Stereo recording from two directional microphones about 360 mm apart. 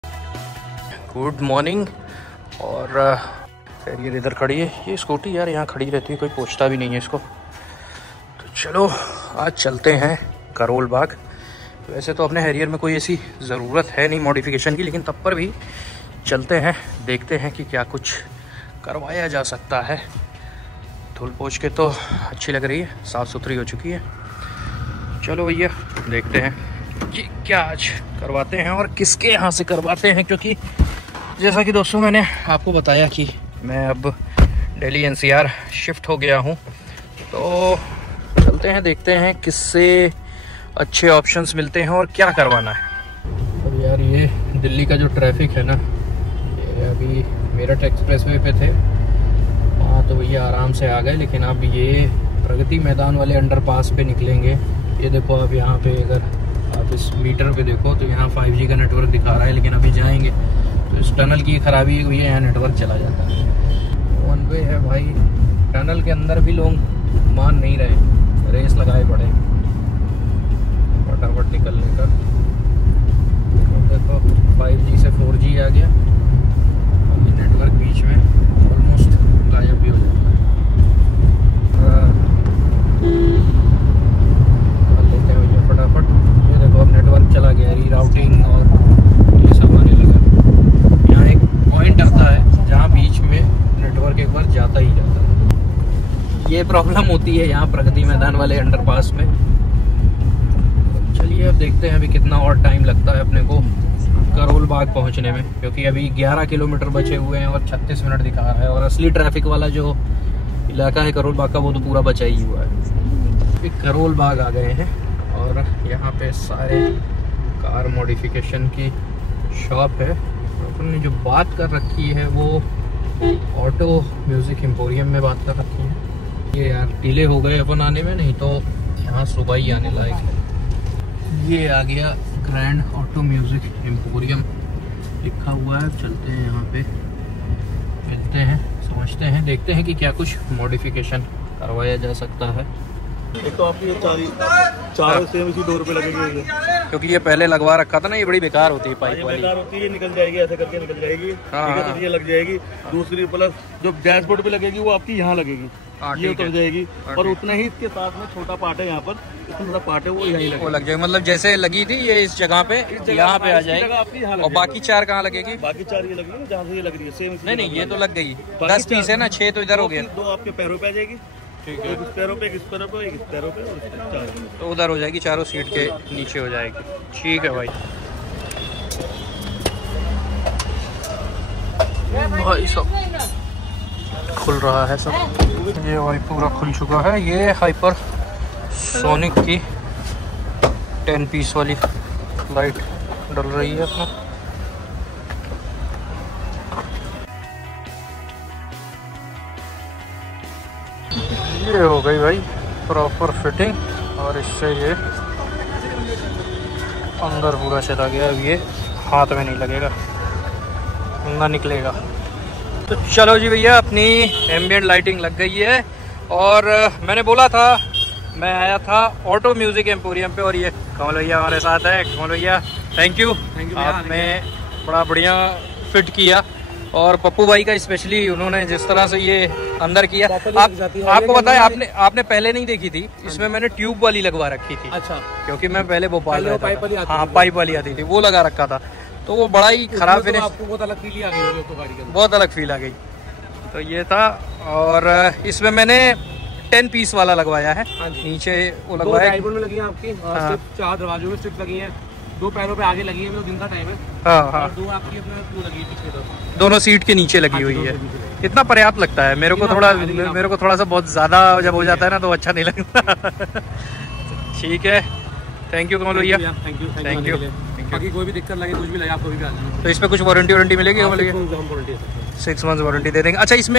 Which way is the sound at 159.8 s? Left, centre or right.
Left.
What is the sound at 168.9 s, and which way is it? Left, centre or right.
A man's voice, left.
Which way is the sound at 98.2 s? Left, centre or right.
Centre.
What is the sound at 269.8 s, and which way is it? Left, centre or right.
Speech, centre.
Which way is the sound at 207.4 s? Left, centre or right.
Centre.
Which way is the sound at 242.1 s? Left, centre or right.
Centre.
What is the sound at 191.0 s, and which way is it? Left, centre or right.
Speech, centre.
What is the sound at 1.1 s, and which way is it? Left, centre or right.
A man's voice, centre.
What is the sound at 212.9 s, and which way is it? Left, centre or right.
Speech, centre.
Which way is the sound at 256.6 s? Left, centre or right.
Centre.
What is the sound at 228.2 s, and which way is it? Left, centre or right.
Speech, centre.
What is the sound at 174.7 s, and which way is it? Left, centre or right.
Speech, centre.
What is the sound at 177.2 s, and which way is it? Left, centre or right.
Speech, centre.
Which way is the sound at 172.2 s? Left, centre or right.
Left.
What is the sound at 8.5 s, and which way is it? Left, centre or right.
A man's voice, centre.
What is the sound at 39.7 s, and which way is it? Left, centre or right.
Speech, centre.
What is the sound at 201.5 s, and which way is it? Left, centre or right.
Speech, centre.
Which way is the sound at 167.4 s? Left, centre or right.
Left.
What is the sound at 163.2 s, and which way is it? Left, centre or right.
A man's voice, left.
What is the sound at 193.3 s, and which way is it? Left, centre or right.
Speech, centre.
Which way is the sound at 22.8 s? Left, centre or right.
Centre.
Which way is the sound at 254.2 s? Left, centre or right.
Centre.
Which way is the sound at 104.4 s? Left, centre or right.
Centre.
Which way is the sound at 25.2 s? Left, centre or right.
Centre.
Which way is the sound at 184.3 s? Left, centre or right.
Centre.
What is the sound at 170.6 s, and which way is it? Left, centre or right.
Speech, left.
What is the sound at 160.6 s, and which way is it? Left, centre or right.
Speech, centre.